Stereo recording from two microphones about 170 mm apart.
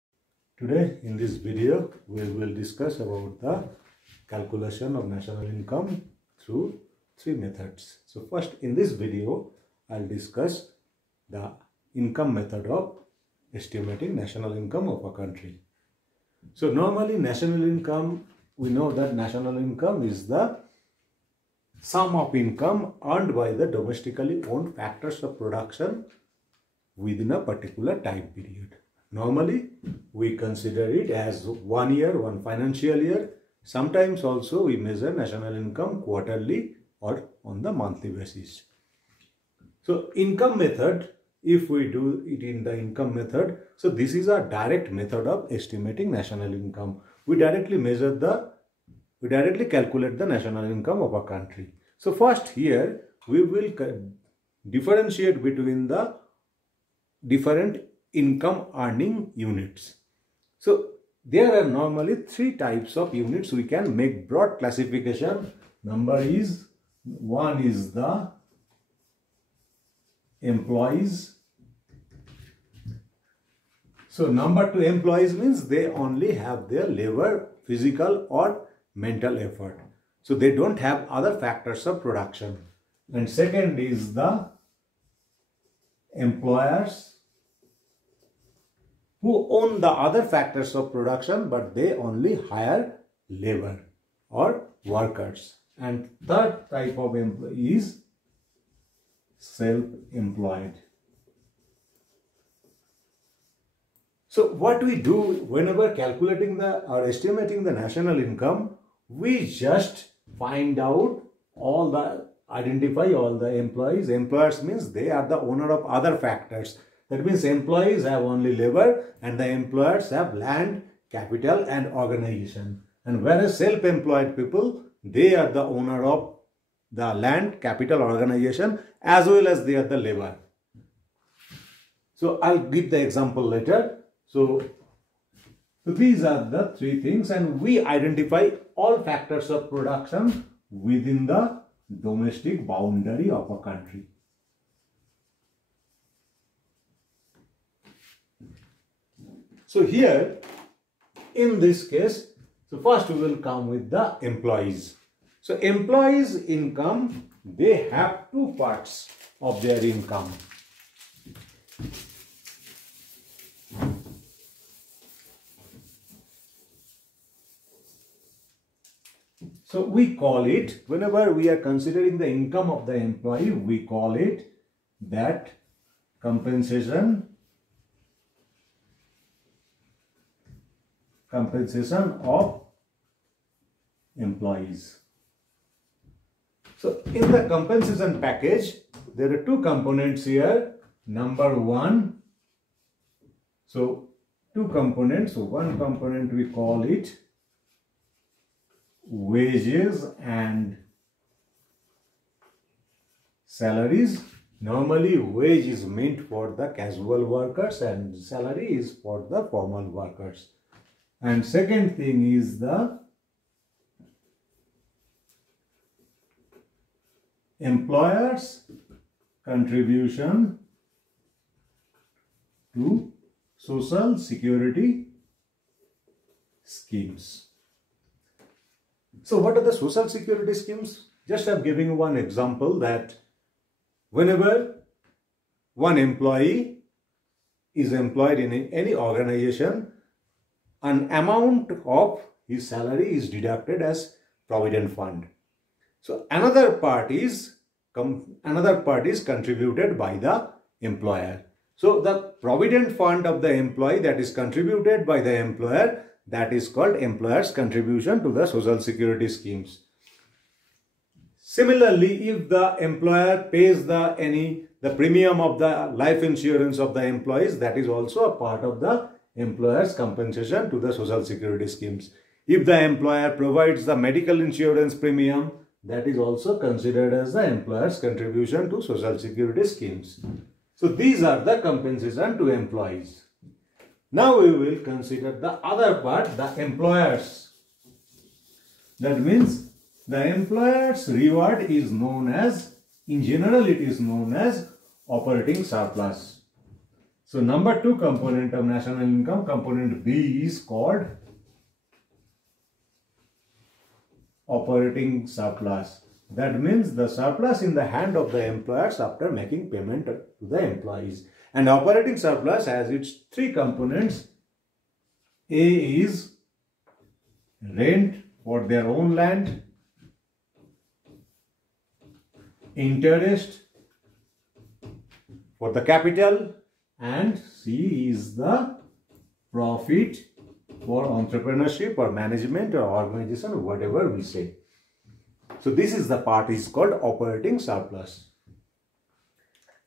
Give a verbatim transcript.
Today in this video we will discuss about the calculation of national income through three methods. So first, in this video I'll discuss the income method of estimating national income of a country. So normally national income, we know that national income is the sum of income earned by the domestically owned factors of production within a particular time period. Normally we consider it as one year, one financial year. Sometimes also we measure national income quarterly or on the monthly basis. So income method, if we do it in the income method, so this is a direct method of estimating national income. We directly measure the, we directly calculate the national income of a country. So first here we will differentiate between the different income earning units. So there are normally three types of units. We can make broad classification. Number is, one is the employees. So number two, employees means they only have their labor, physical or mental effort. So they don't have other factors of production. And second is the employers, who own the other factors of production, but they only hire labor or workers. And third type of employee is self-employed. So what we do whenever calculating the or estimating the national income, we just find out all the, identify all the employees. Employers means they are the owner of other factors. That means employees have only labor and the employers have land, capital and organization. And whereas self-employed people, they are the owner of the land, capital, organization as well as they are the labor. So I'll give the example later. So, so these are the three things, and we identify all factors of production within the domestic boundary of a country. So here, in this case, so first we will come with the employees. So employees' income, they have two parts of their income. So we call it, whenever we are considering the income of the employee, we call it that compensation compensation of employees. So in the compensation package, there are two components here. Number one, so two components. So one component we call it wages and salaries. Normally wage is meant for the casual workers and salary is for the formal workers. And second thing is the employer's contribution to social security schemes. So what are the social security schemes? Just I'm giving one example that whenever one employee is employed in any organization, an amount of his salary is deducted as provident fund. So another part is another part is contributed by the employer. So the provident fund of the employee that is contributed by the employer, that is called employer's contribution to the social security schemes. Similarly, if the employer pays the any the premium of the life insurance of the employees, that is also a part of the employer's compensation to the social security schemes. If the employer provides the medical insurance premium, that is also considered as the employer's contribution to social security schemes. So these are the compensation to employees. Now we will consider the other part, the employers. That means the employer's reward is known as, in general it is known as operating surplus. So number two component of national income, component B, is called operating surplus. That means the surplus in the hand of the employers after making payment to the employees. And operating surplus has its three components. A is rent for their own land, interest for the capital, and C is the profit for entrepreneurship or management or organization or whatever we say. So this is the part is called operating surplus.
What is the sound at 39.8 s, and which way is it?
Speech, 20° right (ahead or behind).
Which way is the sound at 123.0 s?
Centre (ahead or behind).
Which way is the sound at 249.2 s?
Centre (ahead or behind).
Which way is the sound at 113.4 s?
Centre (ahead or behind).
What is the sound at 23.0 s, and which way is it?
Speech, centre (ahead or behind).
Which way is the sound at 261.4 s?
10° right (ahead or behind).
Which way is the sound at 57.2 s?
5° right (ahead or behind).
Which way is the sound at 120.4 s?
20° right (ahead or behind).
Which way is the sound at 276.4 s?
Centre (ahead or behind).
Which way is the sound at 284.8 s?
5° right (ahead or behind).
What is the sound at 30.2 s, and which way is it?
Speech, 15° right (ahead or behind).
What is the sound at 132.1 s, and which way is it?
Speech, 20° right (ahead or behind).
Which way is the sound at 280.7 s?
20° right (ahead or behind).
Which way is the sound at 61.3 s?
Centre (ahead or behind).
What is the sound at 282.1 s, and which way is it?
Speech, 10° right (ahead or behind).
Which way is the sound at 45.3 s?
Centre (ahead or behind).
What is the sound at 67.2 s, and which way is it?
Speech, centre (ahead or behind).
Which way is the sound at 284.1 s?
30° right (ahead or behind).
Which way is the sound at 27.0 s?
5° right (ahead or behind).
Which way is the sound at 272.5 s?
5° right (ahead or behind).